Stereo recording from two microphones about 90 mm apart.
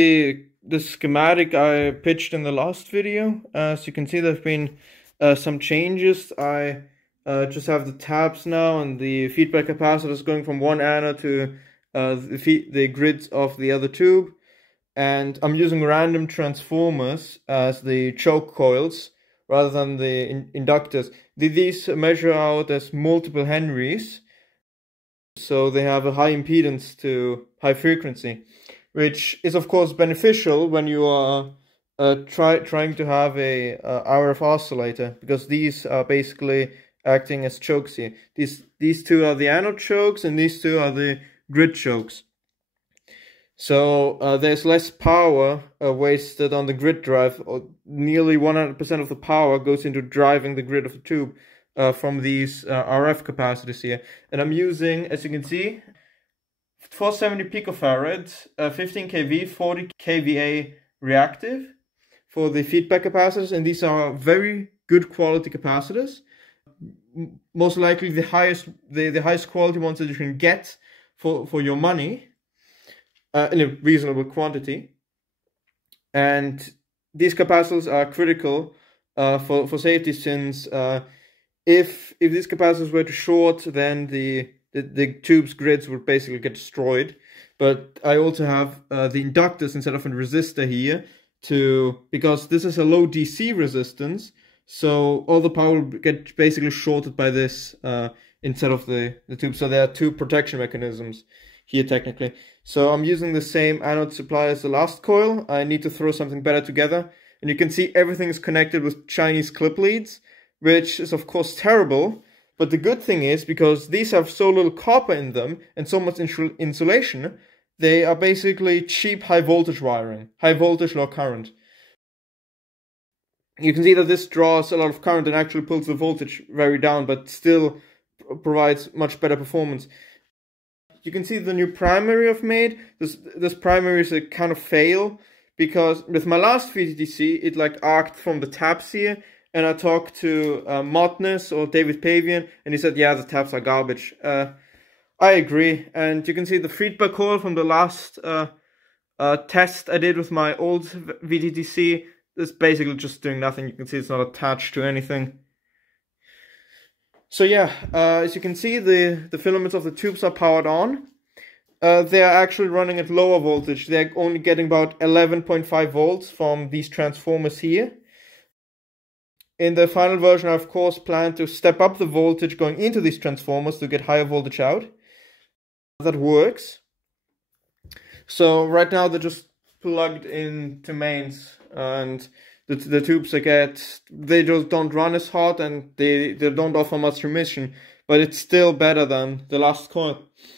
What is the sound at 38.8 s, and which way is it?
Speech, 25° right (ahead or behind).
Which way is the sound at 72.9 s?
55° right (ahead or behind).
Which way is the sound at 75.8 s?
45° right (ahead or behind).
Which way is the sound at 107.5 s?
35° right (ahead or behind).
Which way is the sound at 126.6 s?
35° right (ahead or behind).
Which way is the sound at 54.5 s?
20° right (ahead or behind).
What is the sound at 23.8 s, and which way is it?
Speech, 30° right (ahead or behind).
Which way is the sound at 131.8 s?
20° right (ahead or behind).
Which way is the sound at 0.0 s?
15° right (ahead or behind).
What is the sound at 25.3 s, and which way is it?
Speech, 35° right (ahead or behind).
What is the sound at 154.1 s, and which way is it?
Speech, 25° right (ahead or behind).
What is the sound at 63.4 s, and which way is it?
Speech, 70° right (ahead or behind).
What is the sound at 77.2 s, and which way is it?
Speech, 35° right (ahead or behind).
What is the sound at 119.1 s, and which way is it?
Speech, 45° right (ahead or behind).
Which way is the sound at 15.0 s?
50° right (ahead or behind).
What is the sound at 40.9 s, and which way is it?
Speech, 25° right (ahead or behind).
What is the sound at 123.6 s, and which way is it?
Speech, 45° right (ahead or behind).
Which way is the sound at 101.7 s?
90° right.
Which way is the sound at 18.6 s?
40° right (ahead or behind).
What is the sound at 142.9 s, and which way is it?
Speech, 30° right (ahead or behind).